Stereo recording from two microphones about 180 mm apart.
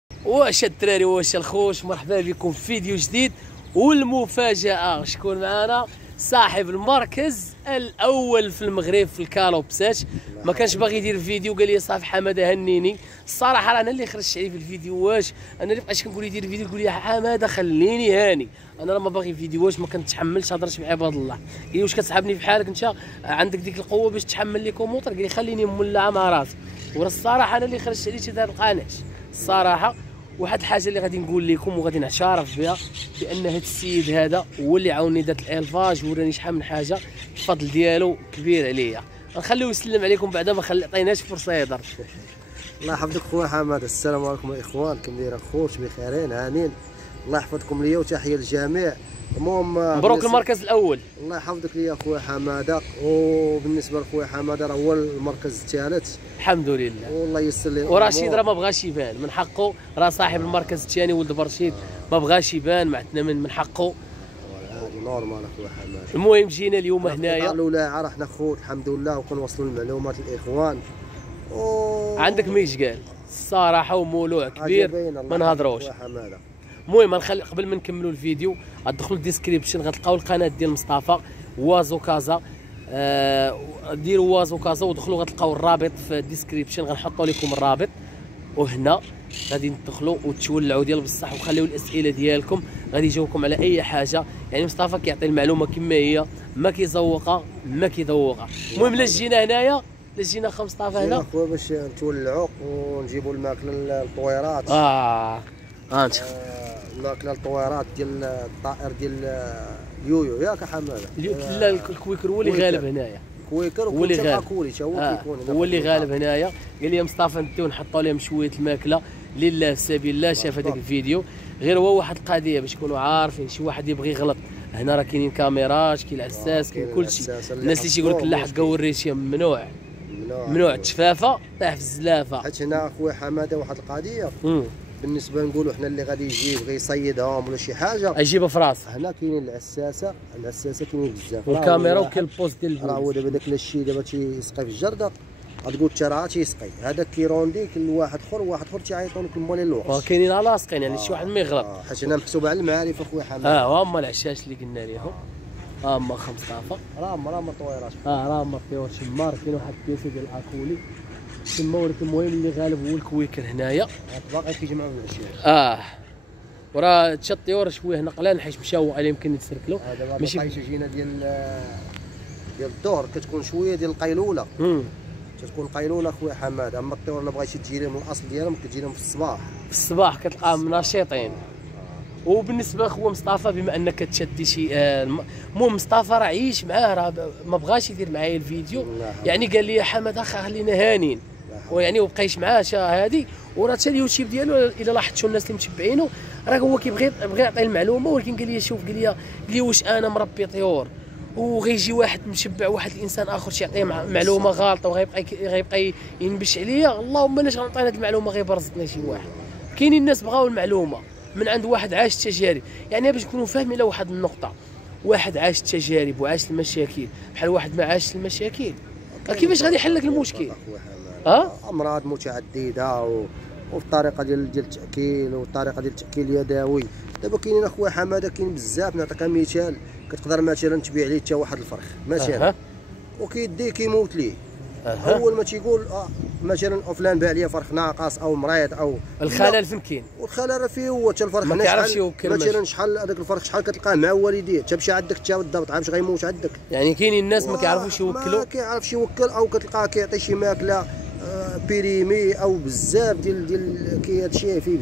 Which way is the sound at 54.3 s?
15° right (ahead or behind).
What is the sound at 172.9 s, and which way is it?
Speech, 5° right (ahead or behind).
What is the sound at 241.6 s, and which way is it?
Speech, 10° left (ahead or behind).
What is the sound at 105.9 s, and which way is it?
Speech, 15° right (ahead or behind).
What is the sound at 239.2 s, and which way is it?
Speech, 10° left (ahead or behind).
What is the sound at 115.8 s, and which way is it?
A man's voice, 10° left (ahead or behind).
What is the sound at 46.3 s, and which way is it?
Speech, 15° right (ahead or behind).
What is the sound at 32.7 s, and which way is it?
Speech, 30° left (ahead or behind).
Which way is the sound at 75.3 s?
10° left (ahead or behind).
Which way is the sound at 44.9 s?
15° right (ahead or behind).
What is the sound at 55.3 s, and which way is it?
Speech, 20° right (ahead or behind).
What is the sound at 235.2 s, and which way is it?
Speech, 10° right (ahead or behind).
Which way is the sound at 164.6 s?
65° right (ahead or behind).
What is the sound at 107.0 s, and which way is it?
Speech, 30° right (ahead or behind).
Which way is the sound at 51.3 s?
20° right (ahead or behind).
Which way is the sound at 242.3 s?
20° right (ahead or behind).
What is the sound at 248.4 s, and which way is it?
Speech, 20° right (ahead or behind).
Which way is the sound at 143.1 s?
20° right (ahead or behind).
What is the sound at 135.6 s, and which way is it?
Speech, 25° right (ahead or behind).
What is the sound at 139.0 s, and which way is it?
Speech, 20° right (ahead or behind).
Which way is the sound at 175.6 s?
5° left (ahead or behind).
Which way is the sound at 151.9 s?
25° right (ahead or behind).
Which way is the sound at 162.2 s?
15° left (ahead or behind).